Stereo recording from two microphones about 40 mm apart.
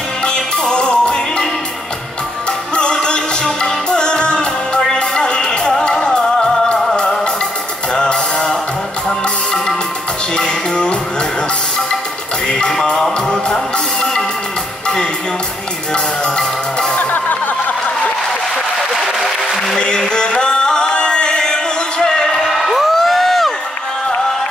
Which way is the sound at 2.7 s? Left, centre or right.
Left.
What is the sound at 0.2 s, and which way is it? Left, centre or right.
Music, left.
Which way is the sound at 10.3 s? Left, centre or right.
Left.